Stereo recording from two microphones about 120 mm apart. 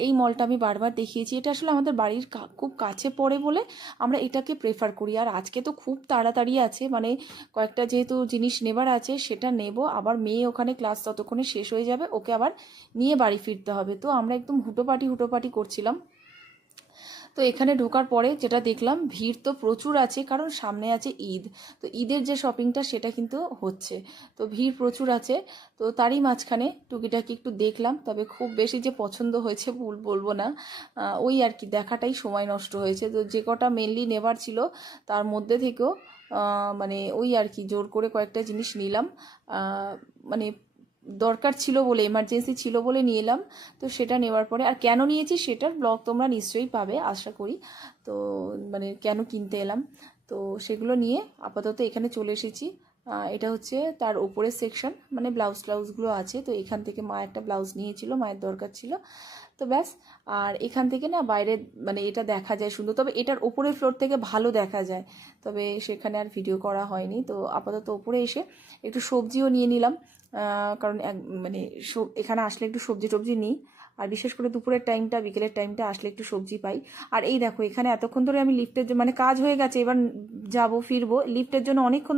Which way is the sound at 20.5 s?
35° right (ahead or behind).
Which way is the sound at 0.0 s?
35° right (ahead or behind).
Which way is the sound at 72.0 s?
25° right (ahead or behind).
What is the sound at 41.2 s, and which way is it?
Speech, 35° right (ahead or behind).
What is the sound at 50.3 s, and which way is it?
Speech, 20° right (ahead or behind).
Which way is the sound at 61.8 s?
30° right (ahead or behind).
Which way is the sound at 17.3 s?
35° right (ahead or behind).